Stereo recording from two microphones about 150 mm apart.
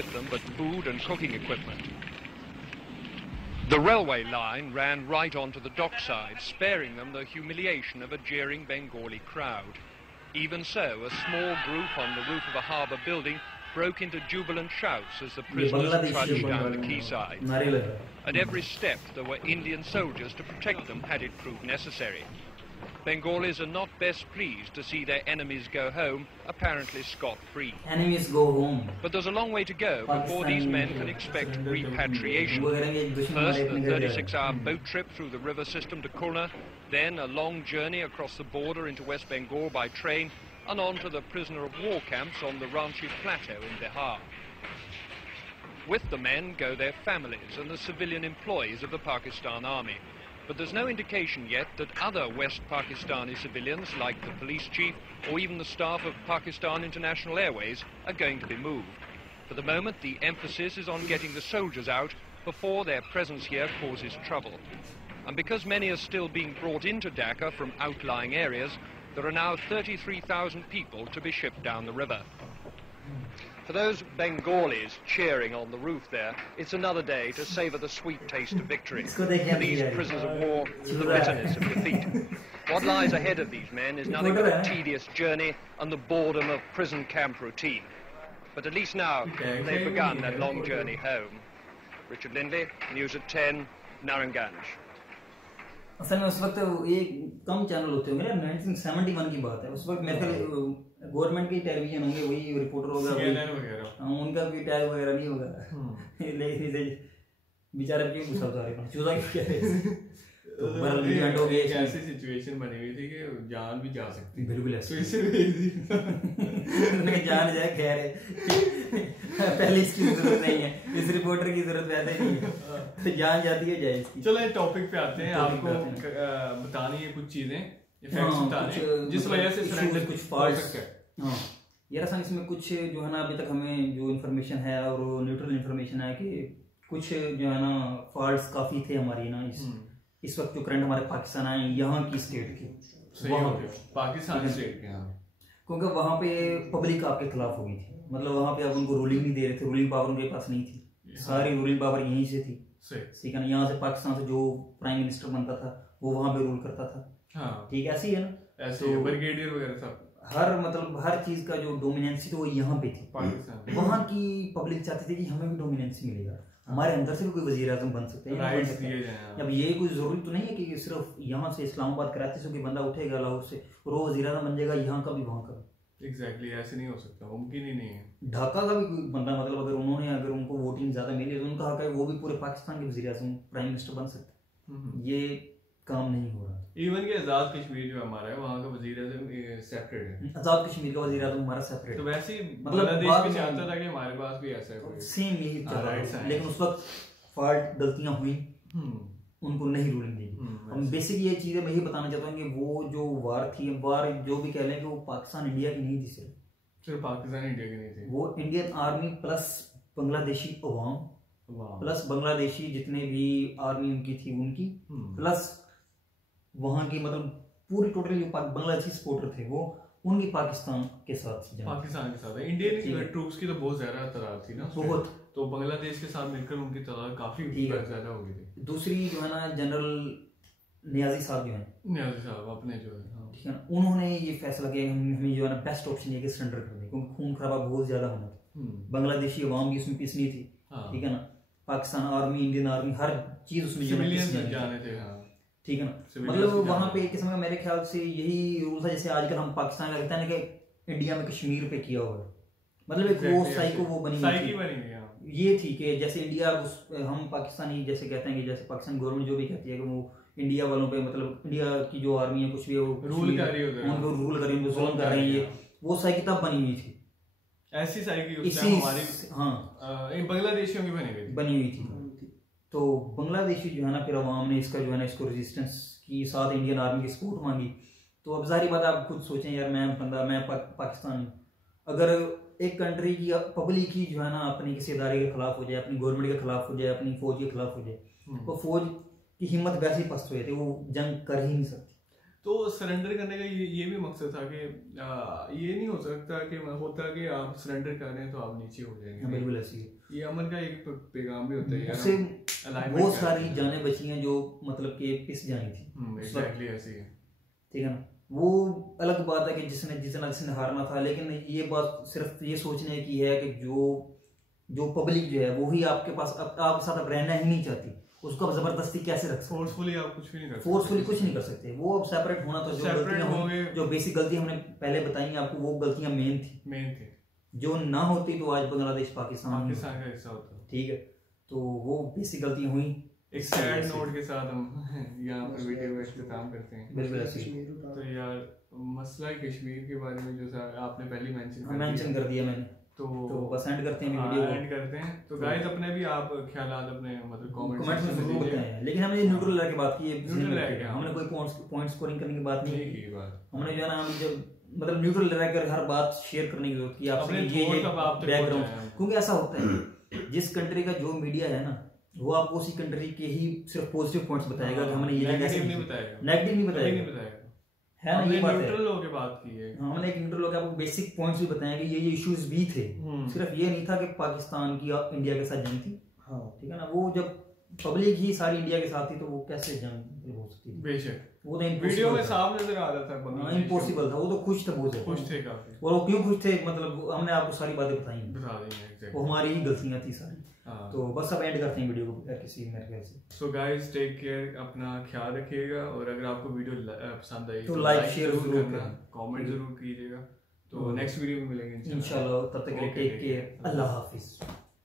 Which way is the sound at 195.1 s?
15° left (ahead or behind).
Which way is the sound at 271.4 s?
15° left (ahead or behind).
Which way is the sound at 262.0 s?
15° left (ahead or behind).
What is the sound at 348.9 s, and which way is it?
Speech, 15° left (ahead or behind).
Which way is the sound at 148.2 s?
15° left (ahead or behind).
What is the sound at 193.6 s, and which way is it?
A man's voice, 5° right (ahead or behind).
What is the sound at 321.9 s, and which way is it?
A man's voice, 15° left (ahead or behind).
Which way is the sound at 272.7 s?
15° left (ahead or behind).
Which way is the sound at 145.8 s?
15° left (ahead or behind).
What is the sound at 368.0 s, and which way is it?
Speech, 15° left (ahead or behind).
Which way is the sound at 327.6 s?
15° left (ahead or behind).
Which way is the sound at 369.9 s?
15° left (ahead or behind).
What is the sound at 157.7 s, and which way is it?
A man's voice, 15° left (ahead or behind).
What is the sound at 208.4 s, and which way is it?
Speech, 15° left (ahead or behind).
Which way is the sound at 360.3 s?
15° left (ahead or behind).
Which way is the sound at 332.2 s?
15° left (ahead or behind).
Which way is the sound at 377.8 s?
15° left (ahead or behind).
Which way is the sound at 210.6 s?
15° left (ahead or behind).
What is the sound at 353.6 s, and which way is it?
Speech, 15° left (ahead or behind).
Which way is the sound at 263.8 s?
15° left (ahead or behind).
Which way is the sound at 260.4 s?
15° left (ahead or behind).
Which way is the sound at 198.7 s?
10° right (ahead or behind).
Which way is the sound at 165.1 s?
15° left (ahead or behind).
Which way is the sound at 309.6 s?
15° left (ahead or behind).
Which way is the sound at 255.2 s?
15° left (ahead or behind).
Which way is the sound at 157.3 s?
10° right (ahead or behind).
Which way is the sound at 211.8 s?
15° left (ahead or behind).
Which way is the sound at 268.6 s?
15° left (ahead or behind).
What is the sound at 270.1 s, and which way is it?
Speech, 5° right (ahead or behind).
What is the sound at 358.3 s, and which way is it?
Speech, 15° left (ahead or behind).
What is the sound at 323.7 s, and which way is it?
A man's voice, 15° left (ahead or behind).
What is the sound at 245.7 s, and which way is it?
Speech, 15° left (ahead or behind).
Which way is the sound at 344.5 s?
10° right (ahead or behind).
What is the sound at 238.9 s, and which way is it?
Speech, 15° left (ahead or behind).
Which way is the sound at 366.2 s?
15° left (ahead or behind).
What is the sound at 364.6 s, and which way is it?
Speech, 10° left (ahead or behind).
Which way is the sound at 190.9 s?
15° left (ahead or behind).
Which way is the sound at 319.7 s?
5° right (ahead or behind).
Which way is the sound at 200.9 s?
15° left (ahead or behind).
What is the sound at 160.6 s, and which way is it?
A man's voice, 15° left (ahead or behind).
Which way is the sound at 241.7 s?
15° left (ahead or behind).